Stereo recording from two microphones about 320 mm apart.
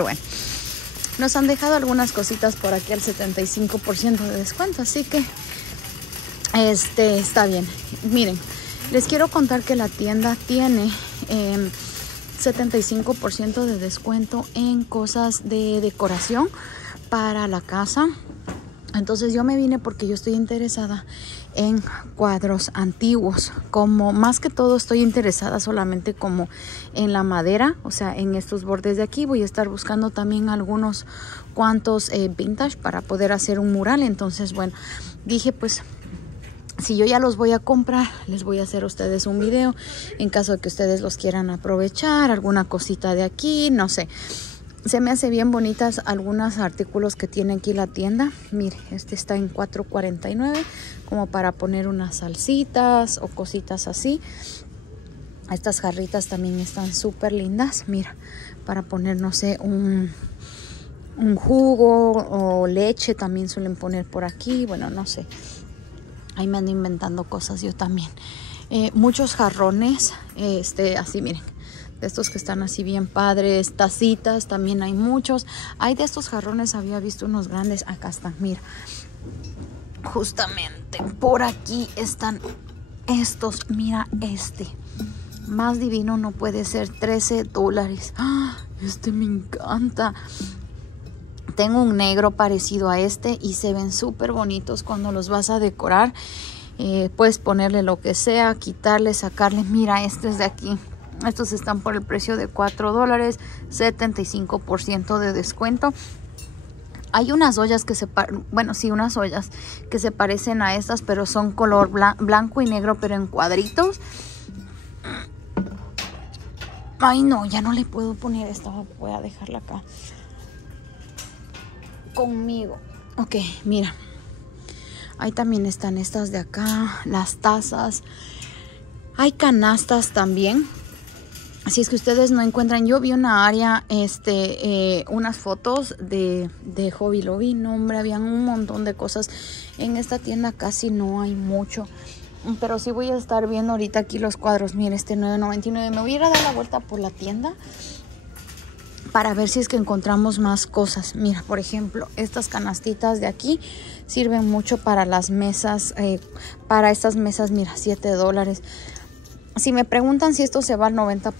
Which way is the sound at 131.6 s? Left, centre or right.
Centre.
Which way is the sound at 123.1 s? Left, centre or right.
Left.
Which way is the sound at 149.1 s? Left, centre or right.
Centre.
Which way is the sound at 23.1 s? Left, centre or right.
Centre.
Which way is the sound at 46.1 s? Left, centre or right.
Centre.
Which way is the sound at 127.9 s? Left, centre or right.
Centre.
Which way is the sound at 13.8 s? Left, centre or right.
Left.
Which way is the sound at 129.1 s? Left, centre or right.
Centre.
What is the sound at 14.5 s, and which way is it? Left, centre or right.
Speech, left.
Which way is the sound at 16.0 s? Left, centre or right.
Centre.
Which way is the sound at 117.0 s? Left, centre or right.
Centre.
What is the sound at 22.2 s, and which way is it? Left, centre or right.
Speech, centre.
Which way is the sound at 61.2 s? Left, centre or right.
Centre.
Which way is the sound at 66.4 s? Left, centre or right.
Centre.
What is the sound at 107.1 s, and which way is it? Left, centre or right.
A woman's voice, centre.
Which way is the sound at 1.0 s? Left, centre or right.
Centre.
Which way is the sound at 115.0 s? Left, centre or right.
Centre.